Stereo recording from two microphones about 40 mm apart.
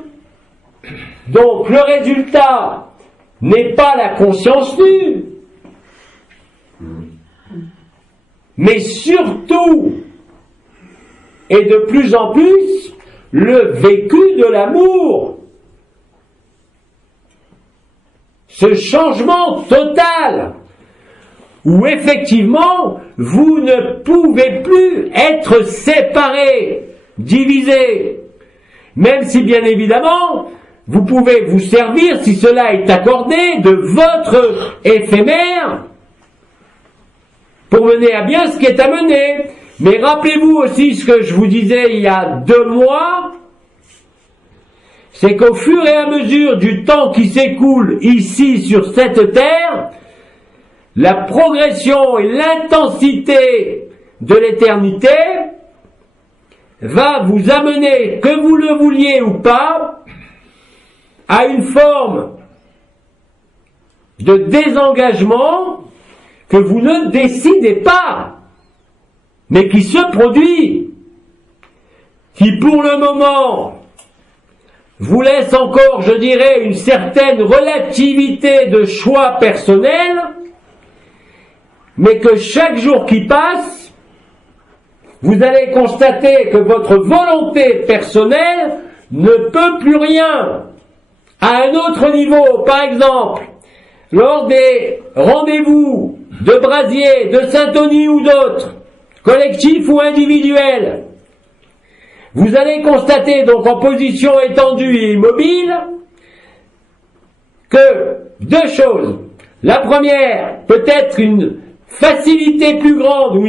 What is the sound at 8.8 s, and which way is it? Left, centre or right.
A man's voice, centre.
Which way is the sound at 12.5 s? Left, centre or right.
Centre.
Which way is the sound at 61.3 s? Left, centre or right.
Centre.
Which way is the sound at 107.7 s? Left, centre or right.
Centre.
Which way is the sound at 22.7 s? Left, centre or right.
Centre.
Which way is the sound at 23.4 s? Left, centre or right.
Centre.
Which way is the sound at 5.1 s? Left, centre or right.
Centre.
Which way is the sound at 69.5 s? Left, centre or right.
Centre.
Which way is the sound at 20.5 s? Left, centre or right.
Centre.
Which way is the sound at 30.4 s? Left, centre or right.
Centre.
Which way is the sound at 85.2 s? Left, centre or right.
Centre.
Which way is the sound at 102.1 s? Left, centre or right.
Centre.